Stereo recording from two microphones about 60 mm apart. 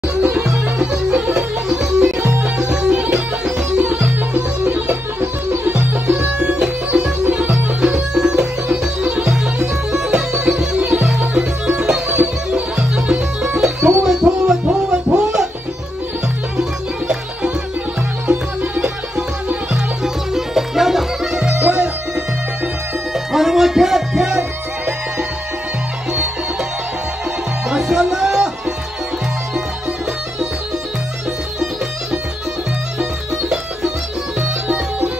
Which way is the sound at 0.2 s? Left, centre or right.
Centre.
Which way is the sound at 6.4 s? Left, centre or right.
Centre.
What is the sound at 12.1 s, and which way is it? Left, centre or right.
Music, right.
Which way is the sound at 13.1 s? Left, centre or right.
Centre.